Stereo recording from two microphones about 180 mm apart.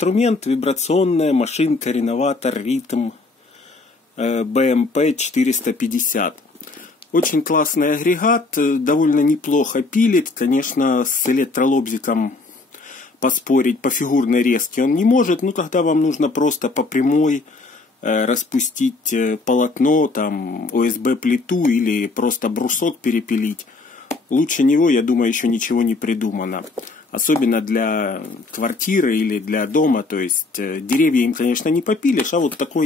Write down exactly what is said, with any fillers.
инструмент, вибрационная машинка реноватор Rhythm би эм пи четыреста пятьдесят. Очень классный агрегат, довольно неплохо пилит. Конечно, с электролобзиком поспорить по фигурной резке он не может, но тогда вам нужно просто по прямой э, распустить полотно, там о эс би-плиту или просто брусок перепилить. Лучше него, я думаю, еще ничего не придумано. Особенно для квартиры или для дома. То есть деревья им, конечно, не попилишь, а вот такой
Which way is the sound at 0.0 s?
35° left (ahead or behind).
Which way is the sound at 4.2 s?
40° left (ahead or behind).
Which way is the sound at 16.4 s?
45° left (ahead or behind).